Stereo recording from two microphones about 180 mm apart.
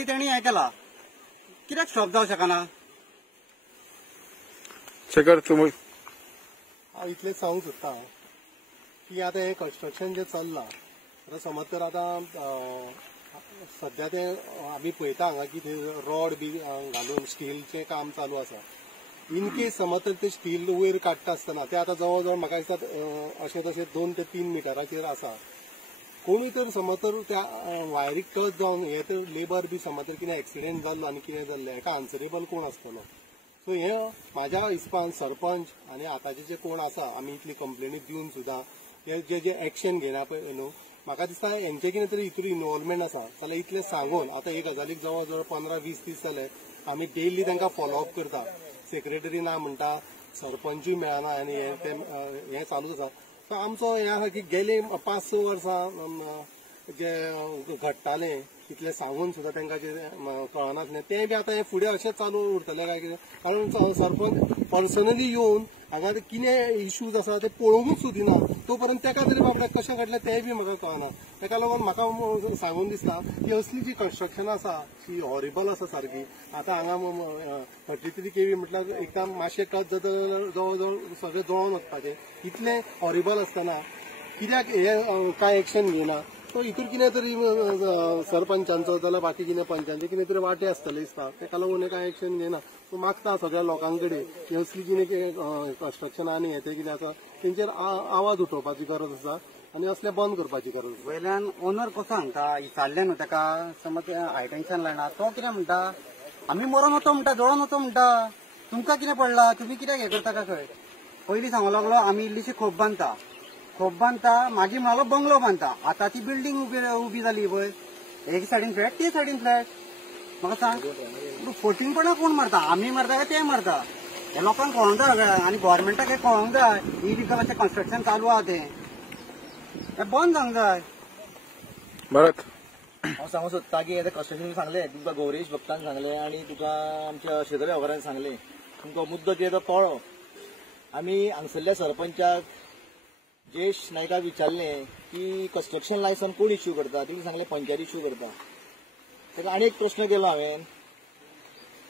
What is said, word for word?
तेणी हें केला कित्याक स्टॉप जावंक शकना शेखर तुमी हांव इतलें सांगूंक सोदतां की आतां हें कन्स्ट्रक्शन जें चल्लां आतां समज तर आतां सध्या तें आमी पळयता हांगा की थंय रॉड बी घालून स्टीलचें काम चालू आसा इन केस समज तर ते स्टील वयर काडटा आसतना ते आतां जवळ जवळ म्हाका दिसता अशें तशें दोन ते तीन मिटराचेर आसा कोणूय तर समज तर त्या वायरीक टच जावन हे तर लेबर बी समज तर कितें एक्सिडेंट जाल्लो आनी कितें जाल्लें हेका आन्सरेबल कोण आसतलो सो हे म्हाज्या हिसपान सरपंच आनी आतांचे जे कोण आसा आमी इतली कंप्लेनी दिवन सुद्दां हे जे जे एक्शन घेना पळय न्हू म्हाका दिसता हेंचे कितें तरी हितूर इनवॉल्वमेंट आसा जाल्यार इतलें सांगून आतां हे गजालीक जवळ जवळ पंदरा वीस दीस जाले आमी डेली तांकां फॉलोअप करता सेक्रेटरी ना म्हणटा सरपंचूय मेळना आनी हे चालूच आसा सो आमचो हें आसा की गेली पांच स वर्सां जे घडटालें तितलें सांगून सुद्दां तांकां जे कळनासलें तें बी आतां हें फुडें अशेंच चालू उरतलें काय कितें कारण सरपंच पर्सनली येवन हांगा कितें इश्यूज आसा ते पळोवंकूच सोदिना तो पर्यंत तेका तरी बाबड्याक कशें घडलें तें बी म्हाका कळना तेका लागून म्हाका सांगून दिसता की असली जी कन्स्ट्रक्शनां आसा ती हॉरिबल आसा सारकी आतां हांगा थर्टी थ्री केवी म्हटल्यार एकदम मातशें टच जाता जाल्यार जवळ जवळ सगळें जळोन वचपाचें इतलें हॉरिबल आसतना कित्याक हे कांय एक्शन घेयना सो हितूर कितें तरी सरपंचांचो जाल्यार बाकी कितें पंचांचे कितें तरी वाटे आसतले दिसता तेका लागून कांय एक्शन घेयना सो मागता सगळ्या लोकां कडेन की असली कितें कन्स्ट्रक्शन आनी हें तें कितें आसा तेंचेर आवाज उठोवपाची गरज आसा आनी असलें बंद करपाची गरज आसा वयल्यान ओनर कसो सांगता इचारलें न्हू ताका समज हाय टेंशन लायना तो कितें म्हणटा आमी मरोन वचो म्हणटा जळोन वचो म्हणटा तुमकां कितें पडला तुमी कित्याक हें करता काय खंय पयलीं सांगूंक लागलो आमी इल्लीशी खोप बांदता खोप बांदता मागीर म्हणालो बंगलो बांदता आतां ती बिल्डींग उबी उबी जाली पळय एक सायडीन फ्लॅट ते सायडीन फ्लॅट म्हाका सांग फोटींगपणां कोण मारता आमी मारता काय ते मारता हे लोकांक कळोंक जाय आनी गव्हर्मेंटाक हे कळोंक जाय इलिगल अशें कन्स्ट्रक्शन चालू आहा तें बंद जावंक जाय भरत हांव सांगूं सोदता की आतां कन्स्ट्रक्शन सांगलें तुमकां गौरीश भक्तान सांगलें आनी तुका आमच्या शेजारी वाठारान सांगलें तुमकां मुद्दो कितें तो कळ्ळो आमी हांगसरल्या सरपंचाक जयेश नायकाक विचारलें की कन्स्ट्रक्शन लायसन कोण इश्यू करता तेणी सांगलें पंचायत इश्यू करता ताका आनी एक प्रश्न केलो हांवें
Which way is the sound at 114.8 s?
20° right (ahead or behind).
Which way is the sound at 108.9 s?
25° right (ahead or behind).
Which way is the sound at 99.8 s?
30° right (ahead or behind).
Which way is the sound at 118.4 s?
15° right (ahead or behind).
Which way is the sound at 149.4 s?
35° right (ahead or behind).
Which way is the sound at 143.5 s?
35° right (ahead or behind).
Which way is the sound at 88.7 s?
25° right (ahead or behind).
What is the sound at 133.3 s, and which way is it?
A man's voice, 20° right (ahead or behind).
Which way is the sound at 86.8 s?
25° right (ahead or behind).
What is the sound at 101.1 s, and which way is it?
A man's voice, centre (ahead or behind).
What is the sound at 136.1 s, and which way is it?
Speech, 25° right (ahead or behind).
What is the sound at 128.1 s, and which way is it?
Speech, 15° right (ahead or behind).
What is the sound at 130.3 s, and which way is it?
A man's voice, 15° right (ahead or behind).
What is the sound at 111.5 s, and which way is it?
Speech, 20° right (ahead or behind).